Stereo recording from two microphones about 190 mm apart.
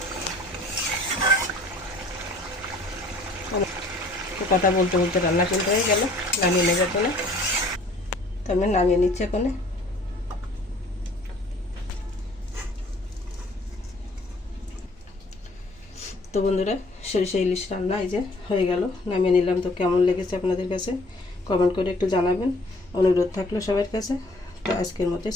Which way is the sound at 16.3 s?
35° left (ahead or behind).